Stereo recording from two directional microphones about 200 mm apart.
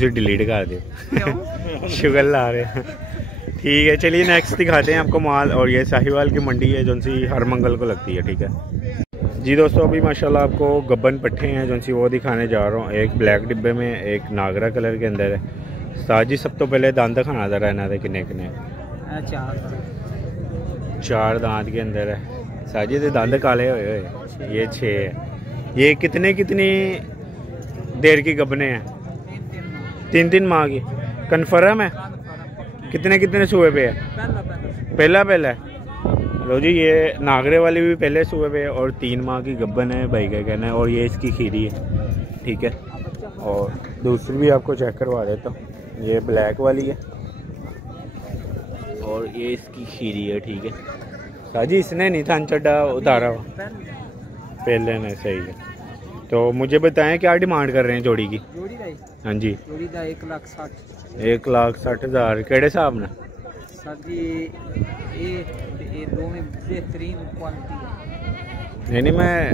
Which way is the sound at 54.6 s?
5° right (ahead or behind).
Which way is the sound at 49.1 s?
10° right (ahead or behind).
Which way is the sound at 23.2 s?
10° right (ahead or behind).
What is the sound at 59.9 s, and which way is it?
Speech, 5° left (ahead or behind).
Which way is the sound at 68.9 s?
5° left (ahead or behind).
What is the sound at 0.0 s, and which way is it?
Speech, centre (ahead or behind).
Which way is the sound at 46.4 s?
15° right (ahead or behind).